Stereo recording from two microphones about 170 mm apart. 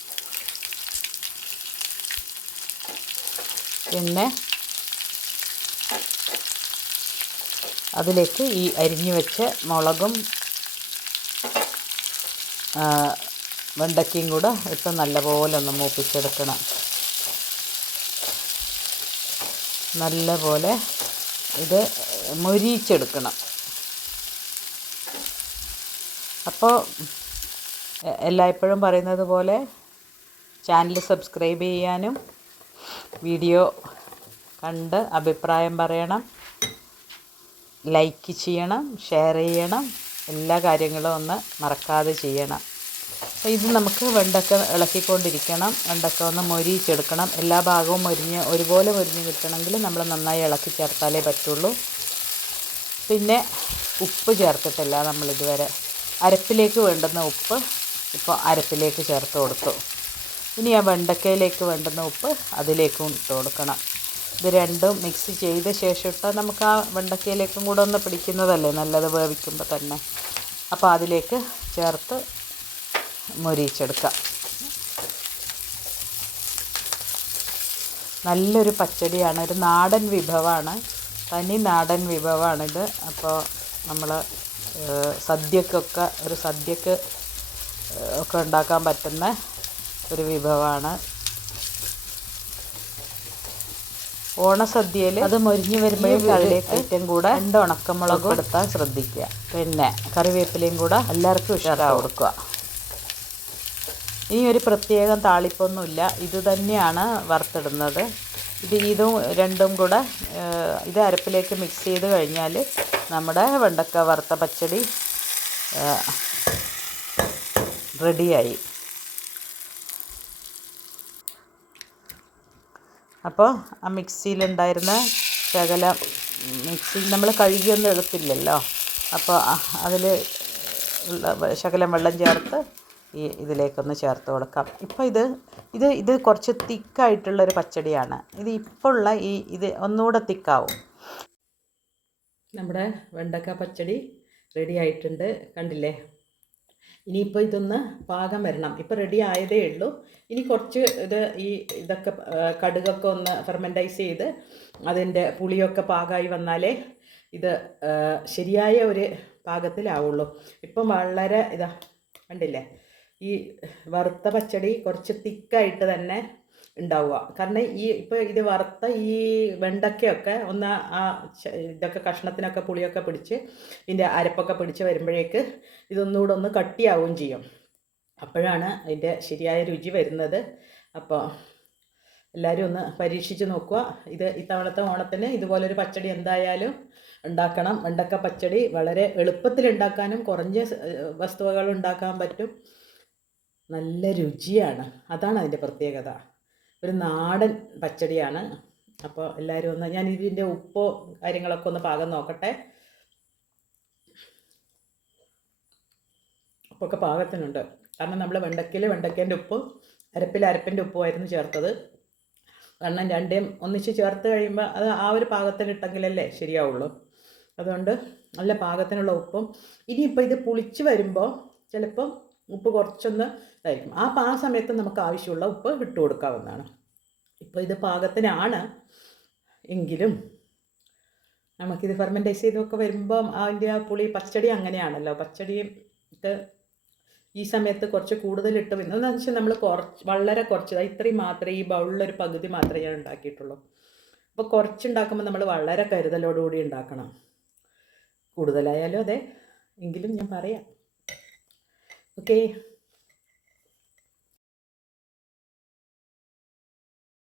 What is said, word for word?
പിന്നെ അതിലേക്ക് ഈ അരിഞ്ഞു വെച്ച മുളകും വെണ്ടയ്ക്കയും കൂടെ ഇട്ട് നല്ലപോലെ ഒന്ന് മൂപ്പിച്ചെടുക്കണം. നല്ലപോലെ ഇത് മൊരിയിച്ചെടുക്കണം. അപ്പോൾ എല്ലായ്പ്പോഴും പറയുന്നത് പോലെ ചാനൽ സബ്സ്ക്രൈബ് ചെയ്യാനും വീഡിയോ കണ്ട് അഭിപ്രായം പറയണം, ലൈക്ക് ചെയ്യണം, ഷെയർ ചെയ്യണം, എല്ലാ കാര്യങ്ങളും ഒന്ന് മറക്കാതെ ചെയ്യണം. അപ്പോൾ ഇത് നമുക്ക് വെണ്ടക്ക ഇളക്കിക്കൊണ്ടിരിക്കണം. വെണ്ടക്ക ഒന്ന് മൊരിയിച്ചെടുക്കണം. എല്ലാ ഭാഗവും മൊരിഞ്ഞ് ഒരുപോലെ മൊരിഞ്ഞ് കിട്ടണമെങ്കിൽ നമ്മൾ നന്നായി ഇളക്കി ചേർത്താലേ പറ്റുള്ളൂ. പിന്നെ ഉപ്പ് ചേർത്തിട്ടില്ല നമ്മളിതുവരെ. അരപ്പിലേക്ക് വേണ്ടുന്ന ഉപ്പ് ഇപ്പോൾ അരപ്പിലേക്ക് ചേർത്ത് കൊടുത്തു. ഇനി ആ വെണ്ടക്കയിലേക്ക് വേണ്ടുന്ന ഉപ്പ് അതിലേക്കും ഇട്ട് കൊടുക്കണം. ഇത് രണ്ടും മിക്സ് ചെയ്ത ശേഷം ഇട്ടാൽ നമുക്ക് ആ വെണ്ടക്കയിലേക്കും കൂടെ ഒന്ന് പിടിക്കുന്നതല്ലേ നല്ലത് വേവിക്കുമ്പോൾ തന്നെ. അപ്പോൾ അതിലേക്ക് ചേർത്ത് മൊരിയിച്ചെടുക്കാം. നല്ലൊരു പച്ചടിയാണ്, ഒരു നാടൻ വിഭവമാണ്, തനി നാടൻ വിഭവമാണിത്. അപ്പോൾ നമ്മൾ സദ്യക്കൊക്കെ ഒരു സദ്യക്ക് ഒക്കെ ഉണ്ടാക്കാൻ പറ്റുന്ന ഒരു വിഭവമാണ്. ഓണസദ്യയിൽ അത് മൊരിഞ്ഞ് വരുമ്പോഴേക്കും അതിലേക്ക് ഏറ്റവും കൂടെ രണ്ട് ഉണക്കമുളകും എടുത്താൽ ശ്രദ്ധിക്കുക. പിന്നെ കറിവേപ്പിലയും കൂടെ എല്ലാവർക്കും ഇഷ്ടം കൊടുക്കുക. ഇനി ഒരു പ്രത്യേകം താളിപ്പൊന്നുമില്ല, ഇത് തന്നെയാണ് വറുത്തിടുന്നത്. ഇത് ഇതും രണ്ടും കൂടെ ഇത് അരപ്പിലേക്ക് മിക്സ് ചെയ്ത് കഴിഞ്ഞാൽ നമ്മുടെ വെണ്ടക്ക വറുത്ത പച്ചടി റെഡിയായി. അപ്പോൾ ആ മിക്സിയിലുണ്ടായിരുന്ന ശകലം മിക്സിയിൽ നമ്മൾ കഴുകിയൊന്നും എടുത്തില്ലല്ലോ, അപ്പോൾ അതിൽ ശകലം വെള്ളം ചേർത്ത് ഈ ഇതിലേക്കൊന്ന് ചേർത്ത് കൊടുക്കാം. ഇപ്പോൾ ഇത് ഇത് ഇത് കുറച്ച് തിക്കായിട്ടുള്ളൊരു പച്ചടിയാണ്. ഇത് ഇപ്പോൾ ഉള്ള ഈ ഇത് ഒന്നുകൂടെ തിക്കാവും. നമ്മുടെ വെണ്ടക്ക പച്ചടി റെഡി ആയിട്ടുണ്ട്, കണ്ടില്ലേ. ഇനിയിപ്പോൾ ഇതൊന്ന് പാകം വരണം. ഇപ്പോൾ റെഡി ആയതേ ഉള്ളൂ. ഇനി കുറച്ച് ഇത് ഈ ഇതൊക്കെ കടുകൊക്കെ ഒന്ന് ഫെർമെൻറ്റൈസ് ചെയ്ത് അതിൻ്റെ പുളിയൊക്കെ പാകമായി വന്നാലേ ഇത് ശരിയായ ഒരു പാകത്തിലാവുള്ളൂ. ഇപ്പം വളരെ ഇതാ കണ്ടില്ലേ, ഈ വറുത്ത പച്ചടി കുറച്ച് തിക്കായിട്ട് തന്നെ ഉണ്ടാവുക. കാരണം ഈ ഇപ്പോൾ ഇത് വറുത്ത ഈ വെണ്ടയ്ക്കയൊക്കെ ഒന്ന് ആ ഇതൊക്കെ കഷ്ണത്തിനൊക്കെ പുളിയൊക്കെ പിടിച്ച് ഇതിൻ്റെ അരപ്പൊക്കെ പിടിച്ച് വരുമ്പോഴേക്ക് ഇതൊന്നുകൂടെ ഒന്ന് കട്ടിയാവുകയും ചെയ്യും. അപ്പോഴാണ് അതിൻ്റെ ശരിയായ രുചി വരുന്നത്. അപ്പോൾ എല്ലാവരും ഒന്ന് പരീക്ഷിച്ച് നോക്കുക. ഇത് ഇത്തവണത്തെ ഓണത്തിന് ഇതുപോലൊരു പച്ചടി എന്തായാലും ഉണ്ടാക്കണം. വെണ്ടക്ക പച്ചടി വളരെ എളുപ്പത്തിൽ ഉണ്ടാക്കാനും കുറഞ്ഞ വസ്തുവകൾ ഉണ്ടാക്കാൻ പറ്റും. നല്ല രുചിയാണ്, അതാണ് അതിൻ്റെ പ്രത്യേകത. ഒരു നാടൻ പച്ചടിയാണ്. അപ്പോൾ എല്ലാവരും ഒന്ന്, ഞാൻ ഇതിൻ്റെ ഉപ്പോ കാര്യങ്ങളൊക്കെ ഒന്ന് പാകം നോക്കട്ടെ. ഉപ്പൊക്കെ പാകത്തിനുണ്ട്. കാരണം നമ്മൾ വെണ്ടയ്ക്കയിൽ വെണ്ടയ്ക്കേൻ്റെ ഉപ്പ്, അരപ്പിൽ അരപ്പിൻ്റെ ഉപ്പുമായിരുന്നു ചേർത്തത്. കാരണം രണ്ടേയും ഒന്നിച്ച് ചേർത്ത് കഴിയുമ്പോൾ അത് ആ ഒരു പാകത്തിലിട്ടെങ്കിലല്ലേ ശരിയാവുള്ളൂ. അതുകൊണ്ട് നല്ല പാകത്തിനുള്ള ഉപ്പും. ഇനിയിപ്പോൾ ഇത് പുളിച്ച് വരുമ്പോൾ ചിലപ്പം ഉപ്പ് കുറച്ചൊന്ന് ഇതായിരിക്കും. ആ ആ സമയത്ത് നമുക്ക് ആവശ്യമുള്ള ഉപ്പ് ഇട്ട് കൊടുക്കാവുന്നതാണ്. ഇപ്പോൾ ഇത് പാകത്തിനാണ് എങ്കിലും നമുക്കിത് ഫെർമെൻറ്റൈസ് ചെയ്തൊക്കെ വരുമ്പം അതിൻ്റെ ആ പുളി പച്ചടി അങ്ങനെയാണല്ലോ. പച്ചടിക്ക് ഈ സമയത്ത് കുറച്ച് കൂടുതലിട്ട് വരുന്നത് എന്ന് വെച്ചാൽ നമ്മൾ കുറച്ച് വളരെ കുറച്ച് ഇത്രയും മാത്രമേ ഈ ബൗളിലൊരു പകുതി മാത്രമേ ഞാൻ ഉണ്ടാക്കിയിട്ടുള്ളൂ. അപ്പോൾ കുറച്ചുണ്ടാക്കുമ്പോൾ നമ്മൾ വളരെ കരുതലോടുകൂടി ഉണ്ടാക്കണം. കൂടുതലായാലും അതെ, എങ്കിലും ഞാൻ പറയാം. ഓക്കേ.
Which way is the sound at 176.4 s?
20° left (ahead or behind).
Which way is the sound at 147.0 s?
20° left (ahead or behind).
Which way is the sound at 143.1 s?
20° left (ahead or behind).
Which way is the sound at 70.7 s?
5° left (ahead or behind).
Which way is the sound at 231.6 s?
20° left (ahead or behind).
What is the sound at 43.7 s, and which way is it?
Frying, 5° left (ahead or behind).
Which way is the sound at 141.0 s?
Centre (ahead or behind).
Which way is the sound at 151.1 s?
20° left (ahead or behind).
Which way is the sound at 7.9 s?
5° left (ahead or behind).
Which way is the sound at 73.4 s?
5° left (ahead or behind).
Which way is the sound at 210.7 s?
20° left (ahead or behind).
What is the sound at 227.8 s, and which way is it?
Speech, 20° left (ahead or behind).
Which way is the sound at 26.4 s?
10° left (ahead or behind).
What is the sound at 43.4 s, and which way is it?
Stir, 5° left (ahead or behind).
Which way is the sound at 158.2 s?
20° left (ahead or behind).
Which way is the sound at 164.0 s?
20° left (ahead or behind).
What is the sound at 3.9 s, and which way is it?
Frying, 5° left (ahead or behind).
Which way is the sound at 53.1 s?
5° left (ahead or behind).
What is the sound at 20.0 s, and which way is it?
Frying, 5° left (ahead or behind).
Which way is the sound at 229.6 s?
20° left (ahead or behind).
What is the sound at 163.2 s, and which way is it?
Speech, 15° left (ahead or behind).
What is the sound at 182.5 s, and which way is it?
Speech, 20° left (ahead or behind).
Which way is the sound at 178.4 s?
20° left (ahead or behind).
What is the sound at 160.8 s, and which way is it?
Speech, 20° left (ahead or behind).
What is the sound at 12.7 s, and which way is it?
Frying, 10° left (ahead or behind).